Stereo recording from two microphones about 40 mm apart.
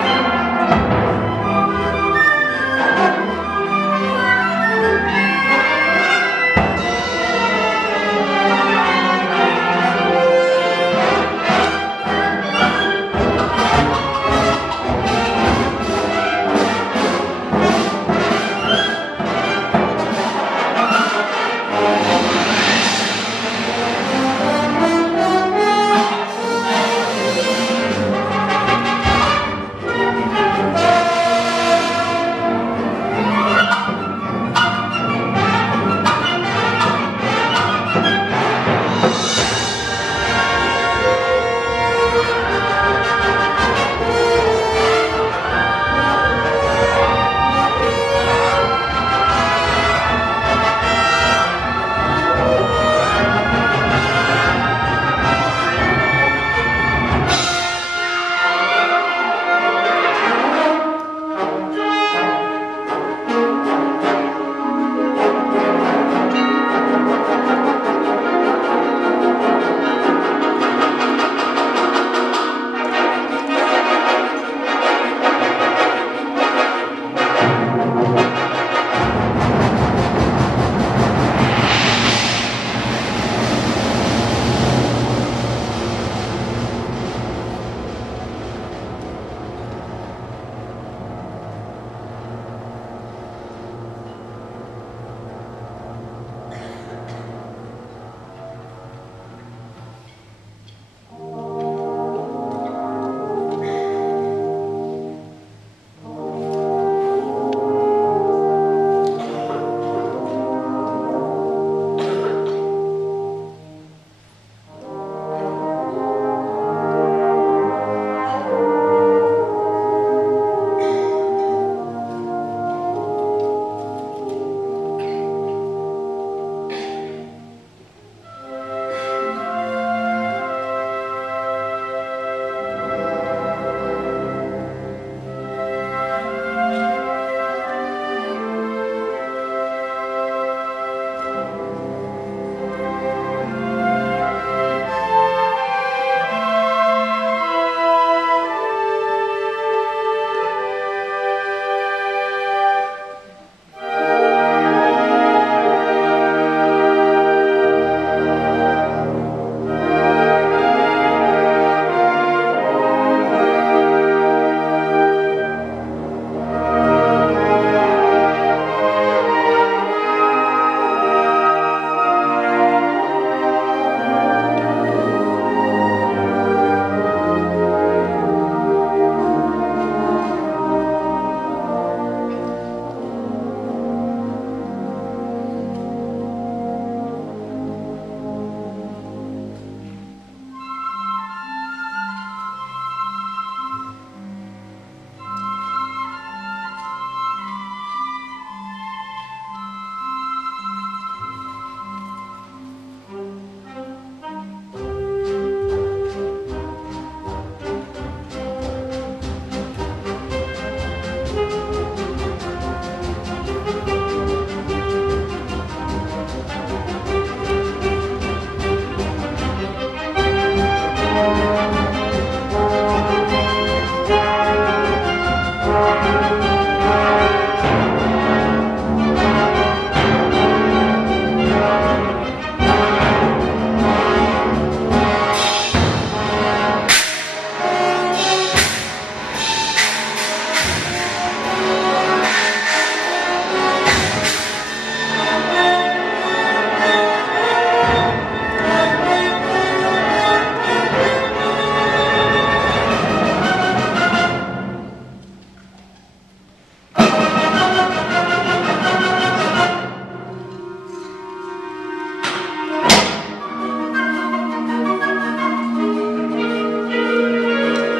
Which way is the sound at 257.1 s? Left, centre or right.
Centre.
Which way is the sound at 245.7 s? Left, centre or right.
Centre.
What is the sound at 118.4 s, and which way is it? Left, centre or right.
French horn, centre.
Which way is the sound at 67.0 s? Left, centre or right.
Centre.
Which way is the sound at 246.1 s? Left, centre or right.
Centre.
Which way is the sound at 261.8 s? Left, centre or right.
Centre.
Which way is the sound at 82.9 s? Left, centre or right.
Centre.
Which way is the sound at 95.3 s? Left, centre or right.
Centre.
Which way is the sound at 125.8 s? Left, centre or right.
Centre.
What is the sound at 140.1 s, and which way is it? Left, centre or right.
Music, centre.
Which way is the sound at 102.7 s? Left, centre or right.
Centre.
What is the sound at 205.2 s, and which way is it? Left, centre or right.
Music, centre.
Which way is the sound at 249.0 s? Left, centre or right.
Centre.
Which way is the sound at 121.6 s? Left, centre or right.
Centre.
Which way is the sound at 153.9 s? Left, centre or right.
Centre.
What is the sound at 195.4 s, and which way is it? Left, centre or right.
Flute, centre.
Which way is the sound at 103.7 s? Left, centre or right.
Centre.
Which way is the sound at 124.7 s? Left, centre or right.
Centre.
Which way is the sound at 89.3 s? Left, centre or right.
Centre.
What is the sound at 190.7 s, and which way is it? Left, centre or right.
Music, centre.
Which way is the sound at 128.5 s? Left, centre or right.
Centre.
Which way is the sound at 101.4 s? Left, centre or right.
Centre.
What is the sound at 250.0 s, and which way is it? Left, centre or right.
Music, centre.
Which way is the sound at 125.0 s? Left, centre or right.
Right.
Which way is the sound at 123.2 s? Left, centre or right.
Centre.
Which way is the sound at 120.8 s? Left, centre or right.
Centre.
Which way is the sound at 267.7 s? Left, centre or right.
Centre.